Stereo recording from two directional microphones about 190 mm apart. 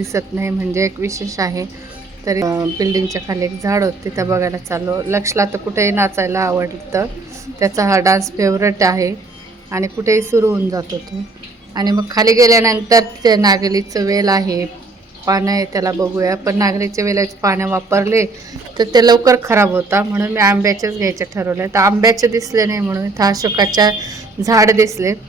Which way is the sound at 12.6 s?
15° right (ahead or behind).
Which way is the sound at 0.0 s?
15° right (ahead or behind).